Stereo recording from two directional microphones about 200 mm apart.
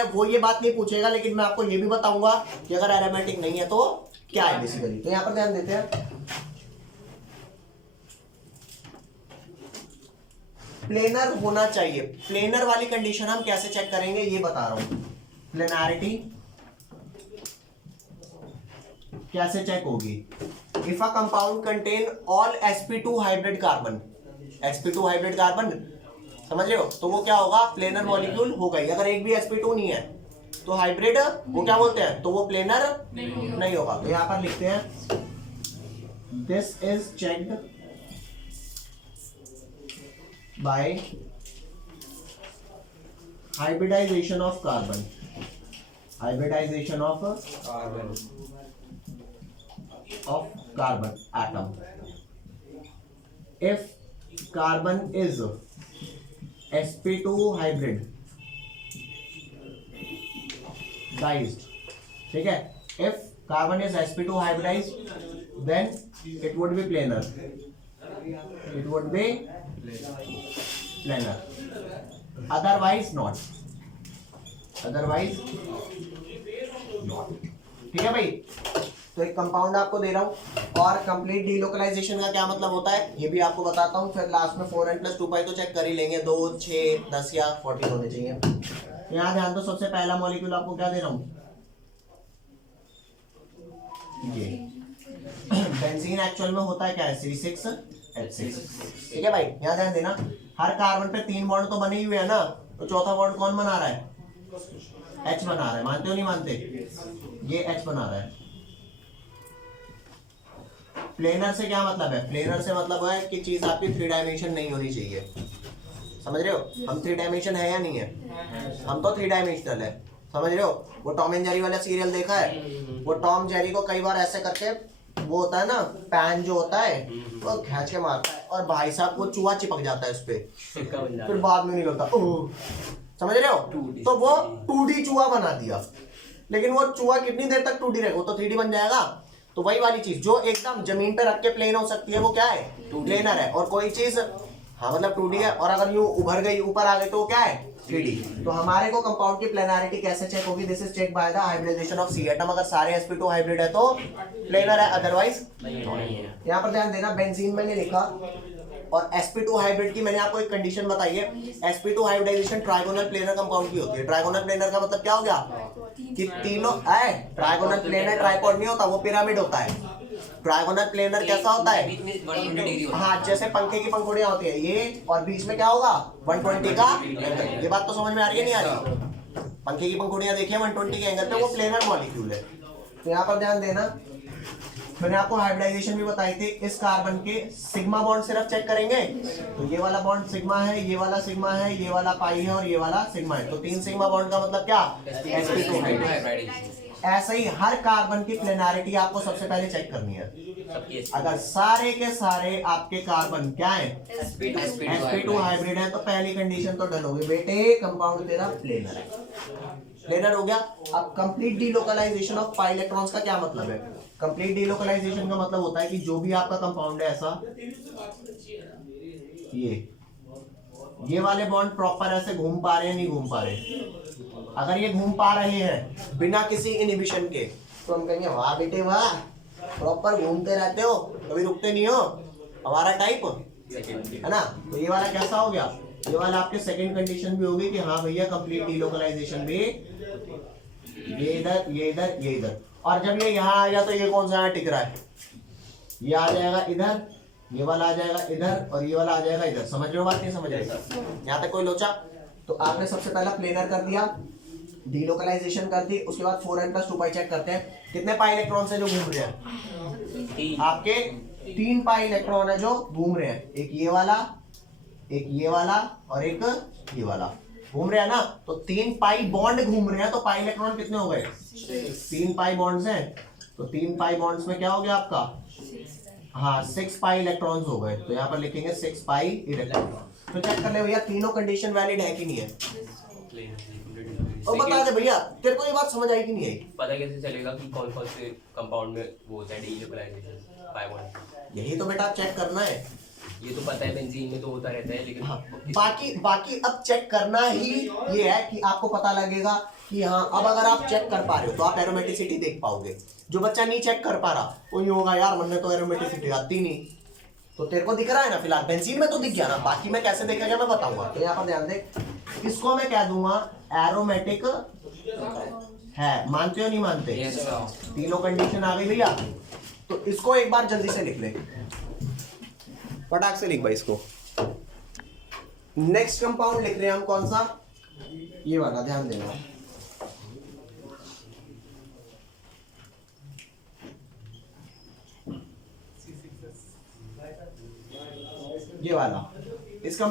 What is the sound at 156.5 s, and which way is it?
Speech, 20° right (ahead or behind).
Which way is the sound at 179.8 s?
25° right (ahead or behind).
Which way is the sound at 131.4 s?
20° right (ahead or behind).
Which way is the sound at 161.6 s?
20° right (ahead or behind).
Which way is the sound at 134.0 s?
20° right (ahead or behind).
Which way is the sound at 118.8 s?
15° right (ahead or behind).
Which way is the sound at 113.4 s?
25° right (ahead or behind).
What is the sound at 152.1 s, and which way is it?
Speech, 15° right (ahead or behind).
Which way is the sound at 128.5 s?
15° right (ahead or behind).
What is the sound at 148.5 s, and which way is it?
Speech, 15° right (ahead or behind).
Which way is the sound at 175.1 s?
15° right (ahead or behind).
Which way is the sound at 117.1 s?
20° right (ahead or behind).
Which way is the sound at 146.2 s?
15° right (ahead or behind).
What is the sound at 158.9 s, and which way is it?
Speech, 20° right (ahead or behind).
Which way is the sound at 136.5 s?
20° right (ahead or behind).